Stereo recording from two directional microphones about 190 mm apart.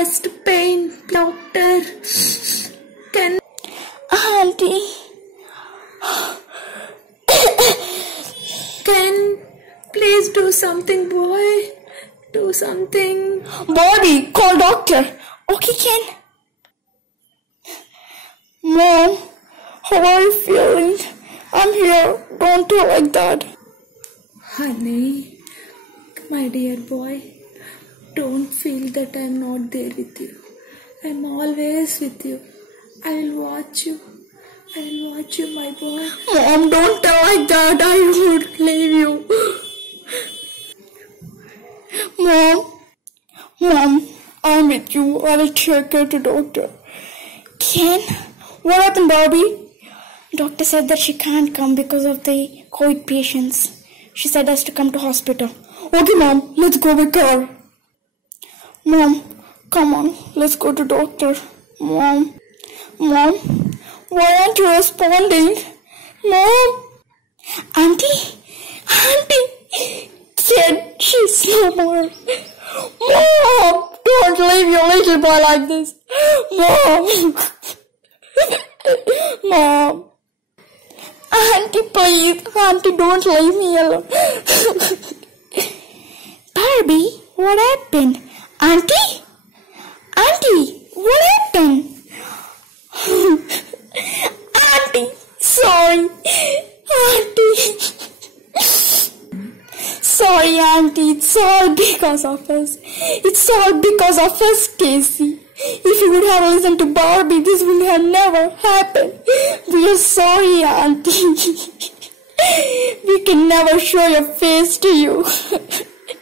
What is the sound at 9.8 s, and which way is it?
A woman's voice, 60° left (ahead or behind).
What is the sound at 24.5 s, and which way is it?
A woman's voice, 50° left (ahead or behind).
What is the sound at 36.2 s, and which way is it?
Music, 60° right (ahead or behind).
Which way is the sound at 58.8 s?
35° right (ahead or behind).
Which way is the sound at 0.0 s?
55° left (ahead or behind).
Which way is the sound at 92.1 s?
35° right (ahead or behind).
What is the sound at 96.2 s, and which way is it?
Wail, 30° right (ahead or behind).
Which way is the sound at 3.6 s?
30° right (ahead or behind).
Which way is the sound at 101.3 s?
35° right (ahead or behind).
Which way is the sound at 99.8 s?
30° right (ahead or behind).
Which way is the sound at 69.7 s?
35° right (ahead or behind).